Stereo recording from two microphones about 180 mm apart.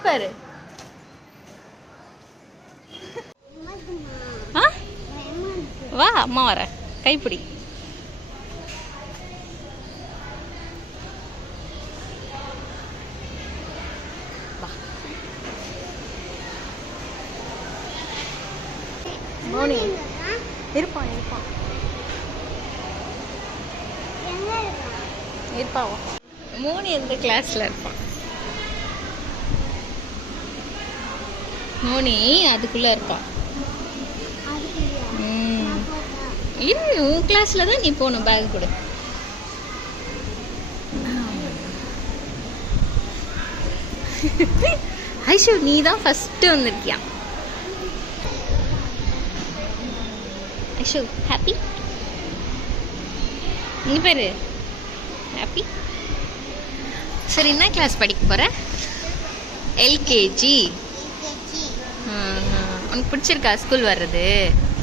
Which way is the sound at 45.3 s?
15° left (ahead or behind).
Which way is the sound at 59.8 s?
5° left (ahead or behind).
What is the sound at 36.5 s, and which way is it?
Speech, 25° left (ahead or behind).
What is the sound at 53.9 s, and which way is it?
Speech, 5° left (ahead or behind).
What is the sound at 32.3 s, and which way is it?
Speech, 45° left (ahead or behind).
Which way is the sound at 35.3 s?
45° left (ahead or behind).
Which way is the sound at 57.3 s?
15° left (ahead or behind).